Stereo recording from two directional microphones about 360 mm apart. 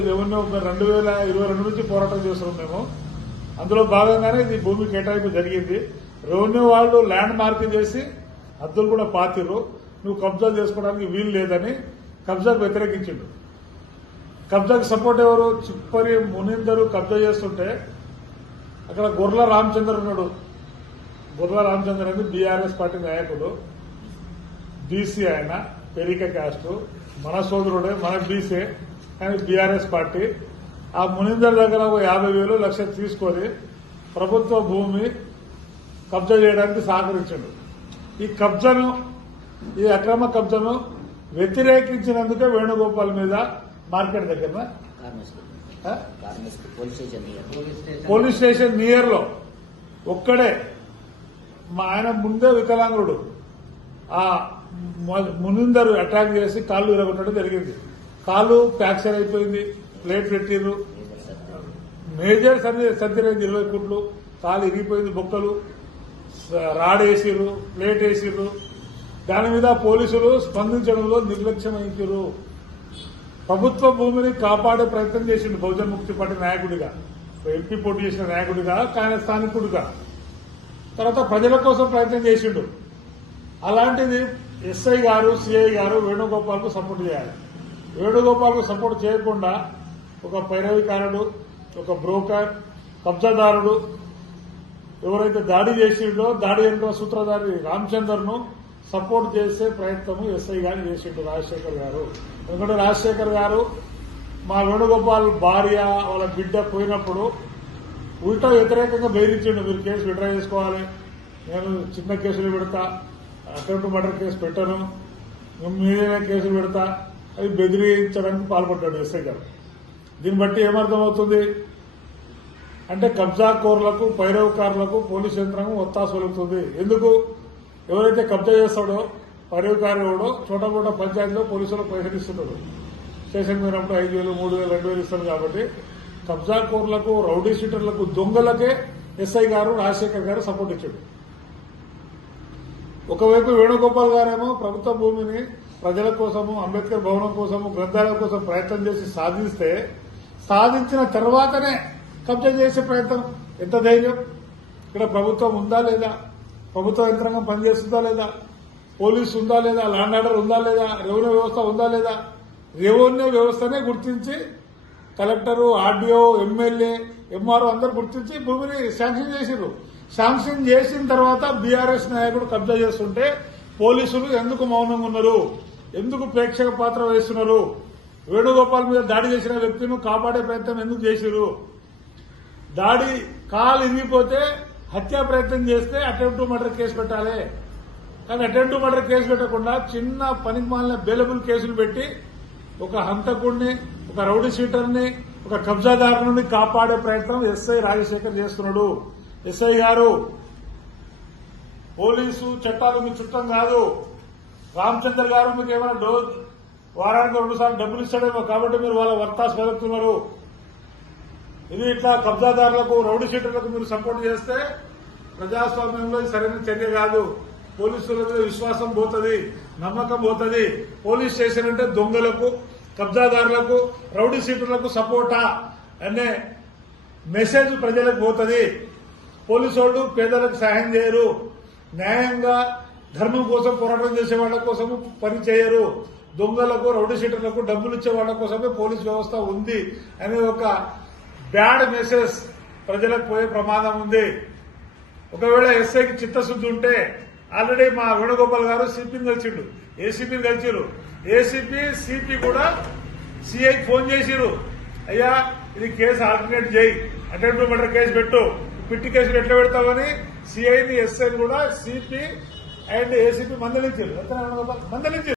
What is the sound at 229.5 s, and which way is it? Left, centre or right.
A man's voice, centre.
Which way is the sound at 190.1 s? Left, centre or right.
Centre.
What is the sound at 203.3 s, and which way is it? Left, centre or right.
A man's voice, centre.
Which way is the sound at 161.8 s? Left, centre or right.
Centre.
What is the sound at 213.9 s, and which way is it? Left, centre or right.
A man's voice, centre.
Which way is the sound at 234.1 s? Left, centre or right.
Centre.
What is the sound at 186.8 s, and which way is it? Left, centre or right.
A man's voice, centre.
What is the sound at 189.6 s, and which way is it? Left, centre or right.
A man's voice, centre.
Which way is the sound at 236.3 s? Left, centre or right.
Centre.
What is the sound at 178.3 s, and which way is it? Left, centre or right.
A man's voice, centre.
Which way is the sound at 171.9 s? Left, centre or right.
Centre.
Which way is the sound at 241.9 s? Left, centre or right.
Centre.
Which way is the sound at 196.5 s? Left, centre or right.
Centre.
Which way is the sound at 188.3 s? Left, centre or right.
Centre.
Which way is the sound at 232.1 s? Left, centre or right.
Centre.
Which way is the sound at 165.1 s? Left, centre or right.
Centre.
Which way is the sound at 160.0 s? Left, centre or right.
Centre.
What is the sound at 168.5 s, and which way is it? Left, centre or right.
A man's voice, centre.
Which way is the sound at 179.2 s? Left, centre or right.
Centre.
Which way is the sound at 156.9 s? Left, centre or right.
Centre.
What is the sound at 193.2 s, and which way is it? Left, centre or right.
A man's voice, centre.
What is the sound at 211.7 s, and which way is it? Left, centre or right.
A man's voice, centre.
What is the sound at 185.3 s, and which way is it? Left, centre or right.
A man's voice, centre.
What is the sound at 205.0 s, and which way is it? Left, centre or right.
A man's voice, centre.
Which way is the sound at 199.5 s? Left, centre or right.
Centre.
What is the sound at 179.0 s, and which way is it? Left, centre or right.
A man's voice, centre.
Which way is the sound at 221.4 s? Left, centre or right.
Centre.